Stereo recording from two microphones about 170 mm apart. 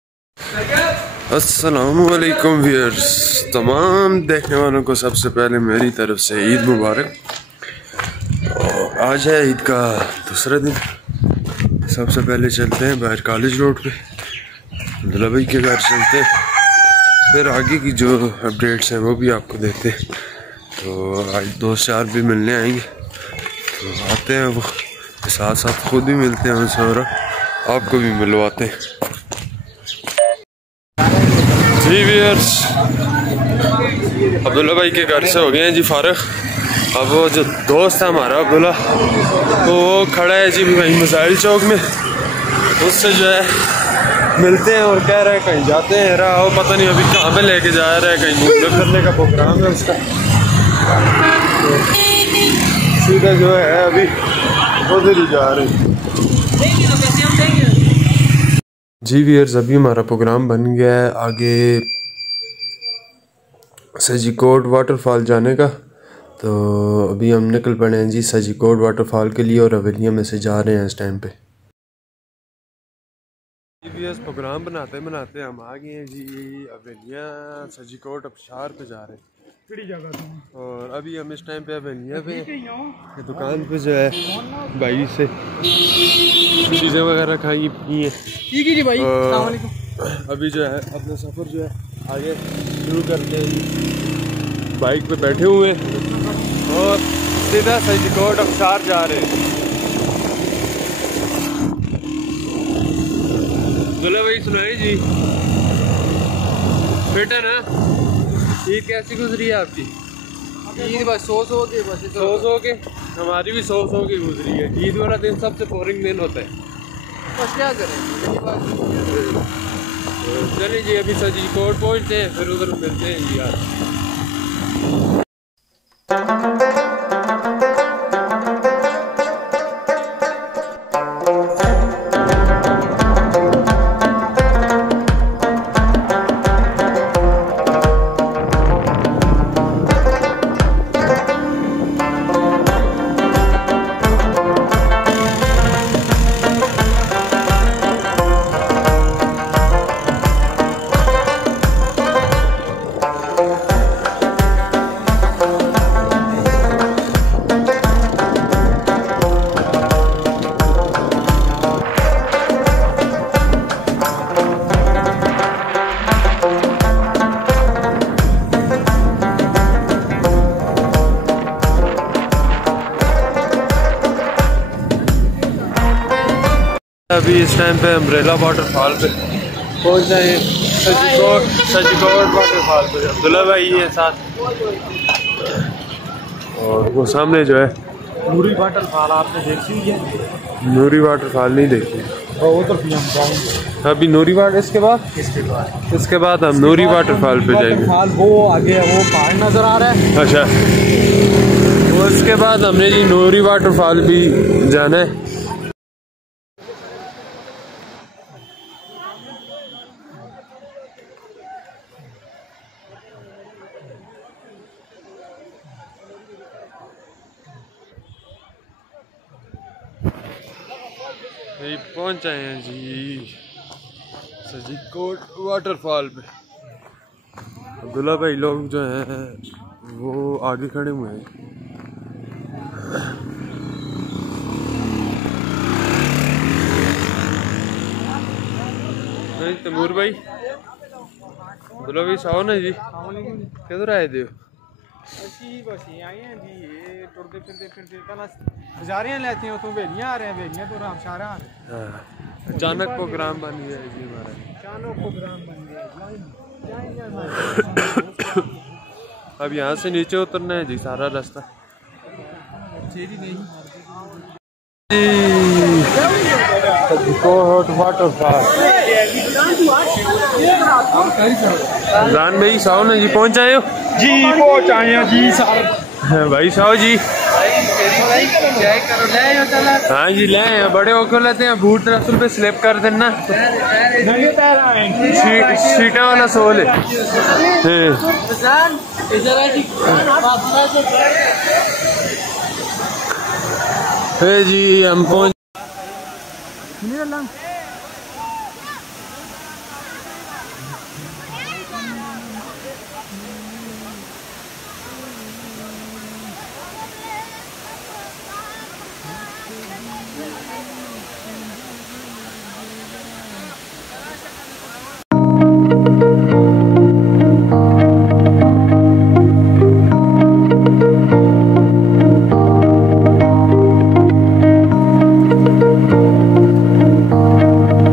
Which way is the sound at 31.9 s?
5° left (ahead or behind).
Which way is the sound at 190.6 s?
20° right (ahead or behind).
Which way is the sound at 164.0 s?
Centre (ahead or behind).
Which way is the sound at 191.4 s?
Centre (ahead or behind).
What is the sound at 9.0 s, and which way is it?
Speech, centre (ahead or behind).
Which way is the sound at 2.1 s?
Centre (ahead or behind).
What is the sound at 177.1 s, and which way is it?
Speech, 10° left (ahead or behind).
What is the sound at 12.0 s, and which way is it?
Speech, 5° left (ahead or behind).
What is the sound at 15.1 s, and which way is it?
Speech, centre (ahead or behind).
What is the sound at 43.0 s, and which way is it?
Speech, 5° left (ahead or behind).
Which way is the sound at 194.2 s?
20° right (ahead or behind).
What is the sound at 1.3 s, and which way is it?
Speech, centre (ahead or behind).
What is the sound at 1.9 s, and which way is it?
Speech, 15° right (ahead or behind).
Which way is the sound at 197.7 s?
40° right (ahead or behind).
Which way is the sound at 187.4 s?
Centre (ahead or behind).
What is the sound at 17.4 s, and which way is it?
Speech, 10° left (ahead or behind).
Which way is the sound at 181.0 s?
30° left (ahead or behind).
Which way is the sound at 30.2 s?
60° right (ahead or behind).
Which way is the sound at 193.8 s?
Centre (ahead or behind).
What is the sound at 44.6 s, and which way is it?
Speech, 20° left (ahead or behind).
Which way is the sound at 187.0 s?
5° right (ahead or behind).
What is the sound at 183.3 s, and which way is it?
A man's voice, 10° right (ahead or behind).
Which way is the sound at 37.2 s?
10° left (ahead or behind).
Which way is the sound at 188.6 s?
30° right (ahead or behind).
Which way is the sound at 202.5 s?
30° right (ahead or behind).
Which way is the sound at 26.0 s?
10° left (ahead or behind).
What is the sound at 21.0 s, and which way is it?
Speech, 5° right (ahead or behind).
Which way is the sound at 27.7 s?
Centre (ahead or behind).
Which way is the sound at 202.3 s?
15° right (ahead or behind).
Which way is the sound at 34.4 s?
5° left (ahead or behind).